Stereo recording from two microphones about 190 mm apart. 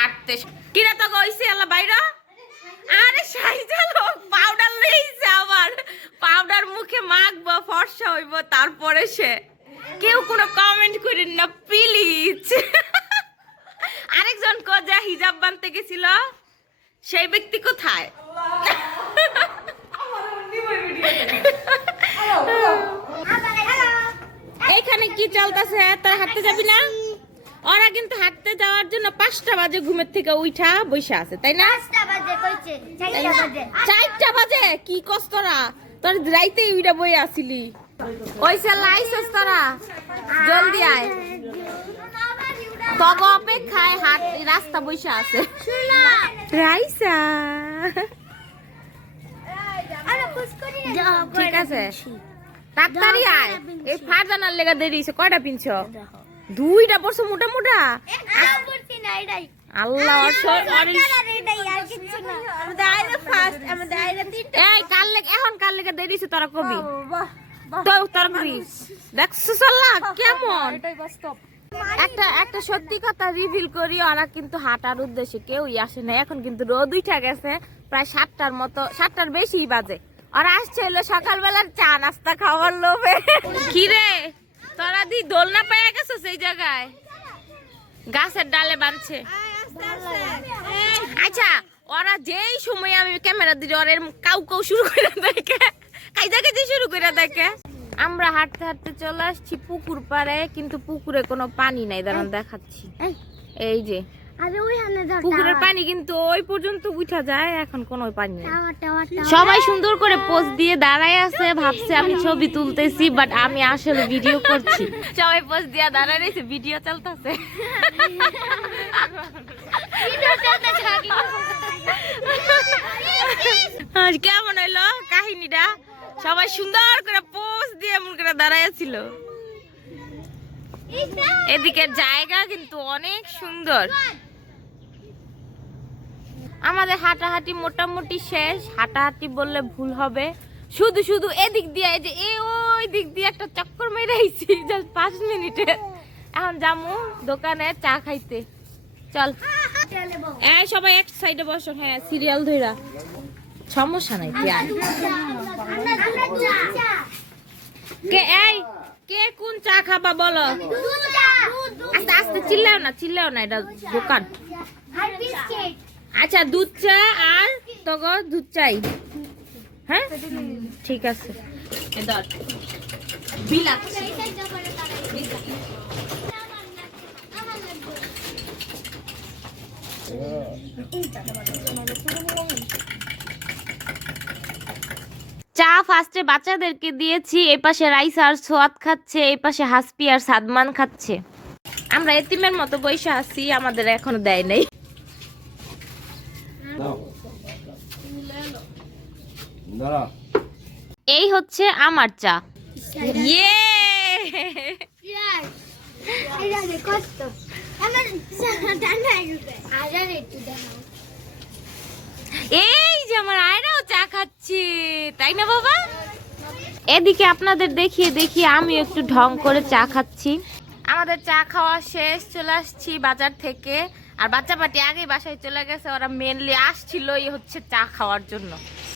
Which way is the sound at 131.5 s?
5° right (ahead or behind).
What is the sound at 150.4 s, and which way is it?
A woman's voice, 30° right (ahead or behind).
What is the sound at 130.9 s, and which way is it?
A child's voice, 30° right (ahead or behind).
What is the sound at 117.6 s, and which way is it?
Speech, 5° right (ahead or behind).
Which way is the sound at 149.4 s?
55° right (ahead or behind).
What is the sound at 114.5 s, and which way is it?
Speech, centre (ahead or behind).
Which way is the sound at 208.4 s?
65° right (ahead or behind).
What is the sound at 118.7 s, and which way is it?
A child's voice, 15° right (ahead or behind).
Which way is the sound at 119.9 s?
10° left (ahead or behind).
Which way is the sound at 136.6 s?
5° right (ahead or behind).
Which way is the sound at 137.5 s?
5° right (ahead or behind).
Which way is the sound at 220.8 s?
15° right (ahead or behind).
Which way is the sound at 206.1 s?
10° right (ahead or behind).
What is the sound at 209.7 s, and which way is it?
A child's voice, 45° right (ahead or behind).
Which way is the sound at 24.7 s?
20° right (ahead or behind).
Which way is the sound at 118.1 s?
5° left (ahead or behind).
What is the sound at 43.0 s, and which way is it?
A woman's voice, 20° right (ahead or behind).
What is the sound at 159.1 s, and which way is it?
A woman's voice, 20° right (ahead or behind).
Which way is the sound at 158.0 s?
15° right (ahead or behind).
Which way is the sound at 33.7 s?
20° right (ahead or behind).